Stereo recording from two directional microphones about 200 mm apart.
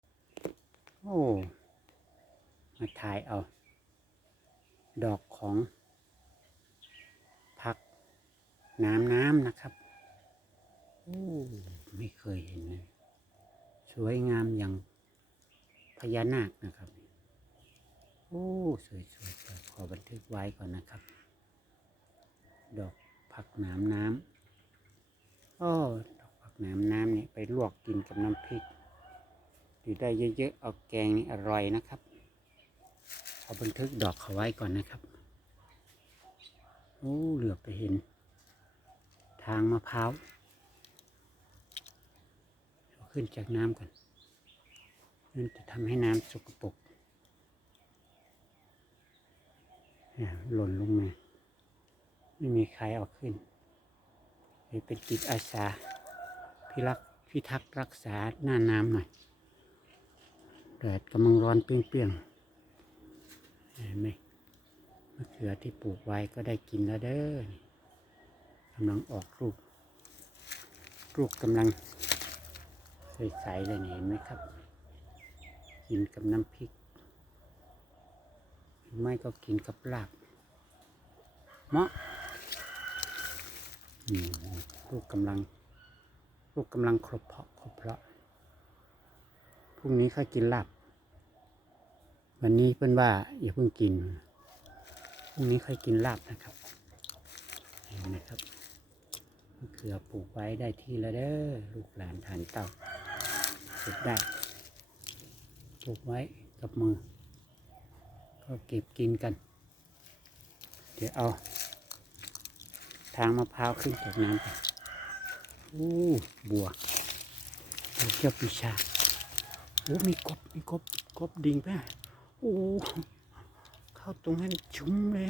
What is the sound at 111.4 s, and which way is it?
Biting, 55° left (ahead or behind).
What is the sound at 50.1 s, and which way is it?
Speech, 15° left (ahead or behind).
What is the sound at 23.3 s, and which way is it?
Speech, 15° right (ahead or behind).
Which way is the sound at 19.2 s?
50° left (ahead or behind).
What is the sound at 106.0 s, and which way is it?
Speech, centre (ahead or behind).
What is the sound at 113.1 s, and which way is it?
Speech, 15° right (ahead or behind).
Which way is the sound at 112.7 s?
55° left (ahead or behind).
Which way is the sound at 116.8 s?
35° left (ahead or behind).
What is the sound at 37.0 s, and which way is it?
Speech, 10° left (ahead or behind).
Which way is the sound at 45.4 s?
5° right (ahead or behind).